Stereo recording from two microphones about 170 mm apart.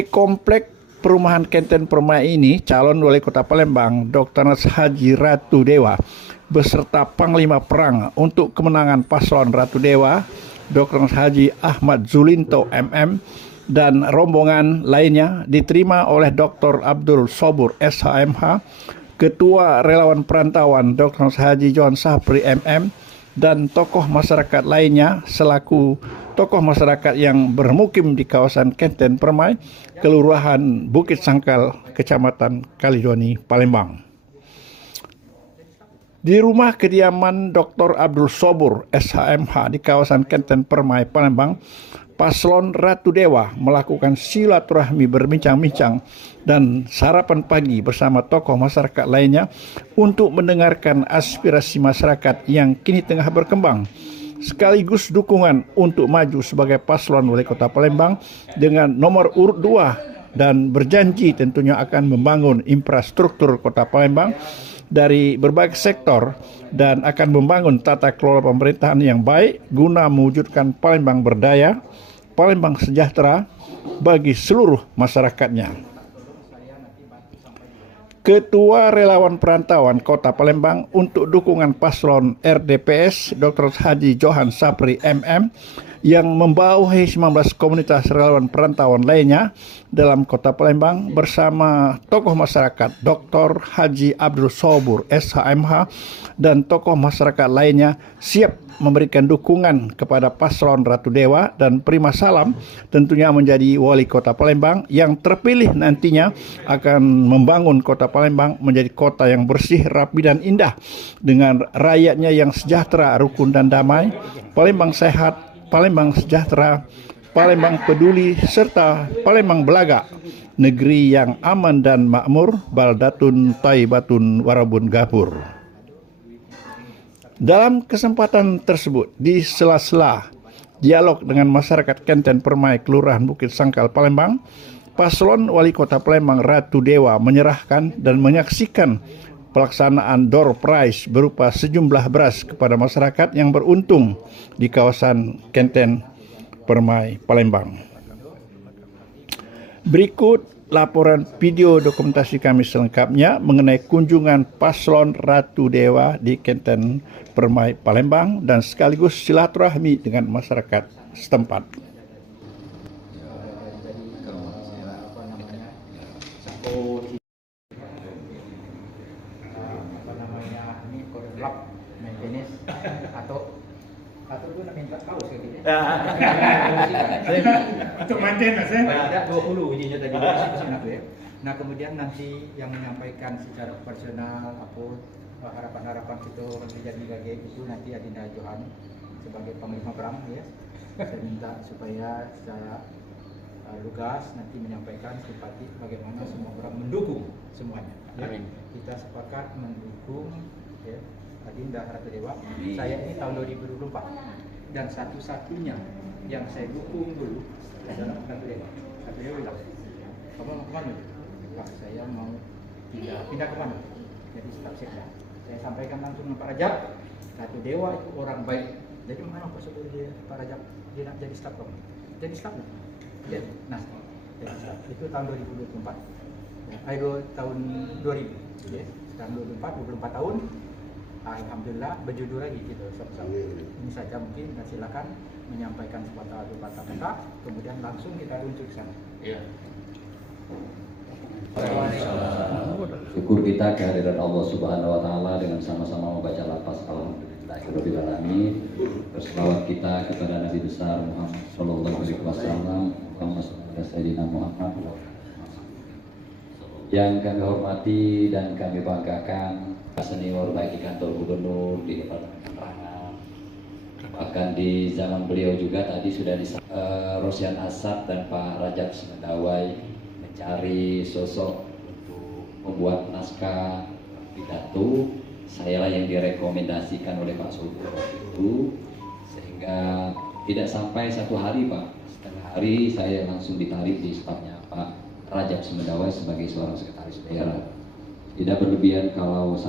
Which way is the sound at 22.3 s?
65° right (ahead or behind).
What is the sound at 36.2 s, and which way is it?
A man's voice, 50° right (ahead or behind).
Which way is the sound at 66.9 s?
50° right (ahead or behind).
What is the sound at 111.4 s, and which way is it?
A man's voice, 50° right (ahead or behind).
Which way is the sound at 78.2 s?
45° right (ahead or behind).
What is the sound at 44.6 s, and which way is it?
A man's voice, 50° right (ahead or behind).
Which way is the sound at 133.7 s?
55° right (ahead or behind).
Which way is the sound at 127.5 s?
45° right (ahead or behind).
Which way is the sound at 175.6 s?
15° left (ahead or behind).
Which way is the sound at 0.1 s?
45° right (ahead or behind).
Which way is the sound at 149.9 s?
50° right (ahead or behind).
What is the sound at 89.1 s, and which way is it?
A man's voice, 55° right (ahead or behind).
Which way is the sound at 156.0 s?
50° right (ahead or behind).